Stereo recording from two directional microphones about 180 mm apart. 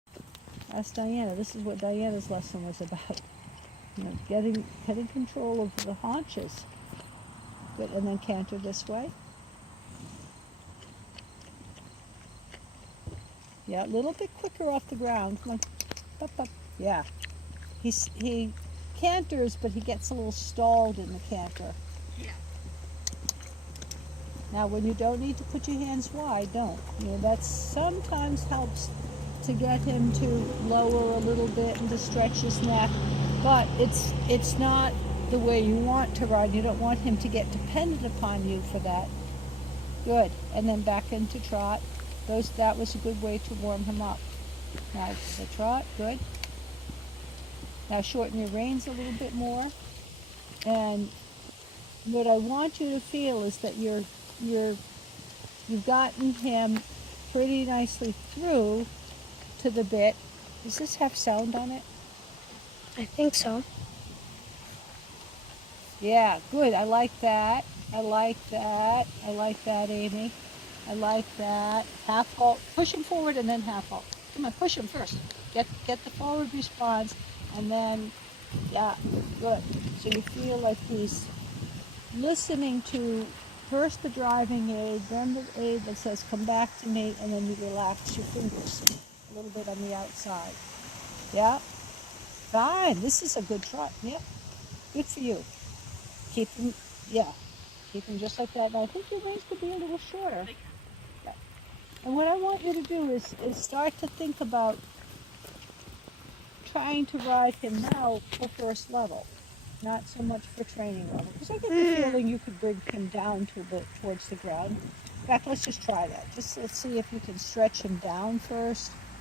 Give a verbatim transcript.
Ask Diana. This is what Diana's lesson was about. You know, getting getting control of the haunches. Good, and then canter this way. Yeah, a little bit quicker off the ground. Come on. Up, up. Yeah. He's, he canters, but he gets a little stalled in the canter. Yeah. Now, when you don't need to put your hands wide, don't. You know, that sometimes helps to get him to lower a little bit and to stretch his neck. But it's it's not the way you want to ride. You don't want him to get dependent upon you for that. Good. And then back into trot. Those that was a good way to warm him up. Now the trot, good. Now shorten your reins a little bit more. And what I want you to feel is that you're you're you've gotten him pretty nicely through to the bit. Does this have sound on it? I think so. Yeah, good. I like that. I like that. I like that, Amy. I like that. Half halt. Push him forward and then half halt. Come on, push him first. Get get the forward response and then, yeah, good. So you feel like he's listening to first the driving aid, then the aid that says come back to me, and then you relax your fingers a little bit on the outside. Yeah. Fine. This is a good trot. Yeah. Good for you. Keep him, yeah. Keep him just like that. Now I think your reins could be a little shorter. Yeah. And what I want you to do is, is start to think about trying to ride him now for first level, not so much for training level. Because I get the feeling you could bring him down to the, towards the ground. In fact, let's just try that. Just let's see if you can stretch him down first.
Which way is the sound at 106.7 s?
30° right (ahead or behind).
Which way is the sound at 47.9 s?
30° right (ahead or behind).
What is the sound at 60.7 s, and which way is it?
Speech, 55° right (ahead or behind).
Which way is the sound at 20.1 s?
50° right (ahead or behind).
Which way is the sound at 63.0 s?
5° left (ahead or behind).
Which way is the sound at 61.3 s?
35° right (ahead or behind).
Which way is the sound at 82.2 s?
30° right (ahead or behind).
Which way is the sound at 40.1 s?
30° right (ahead or behind).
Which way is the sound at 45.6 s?
35° right (ahead or behind).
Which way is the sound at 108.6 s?
45° right (ahead or behind).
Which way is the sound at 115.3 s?
45° right (ahead or behind).